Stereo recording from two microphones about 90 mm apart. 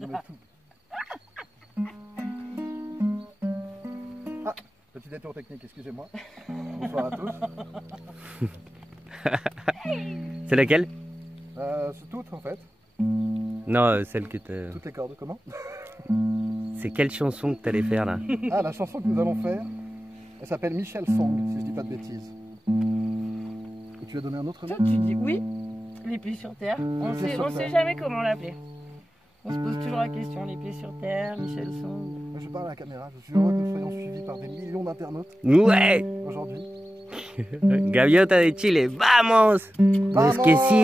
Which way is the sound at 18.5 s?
30° right (ahead or behind).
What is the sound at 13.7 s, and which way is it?
Speech, 20° right (ahead or behind).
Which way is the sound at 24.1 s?
50° right (ahead or behind).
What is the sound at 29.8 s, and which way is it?
Speech, centre (ahead or behind).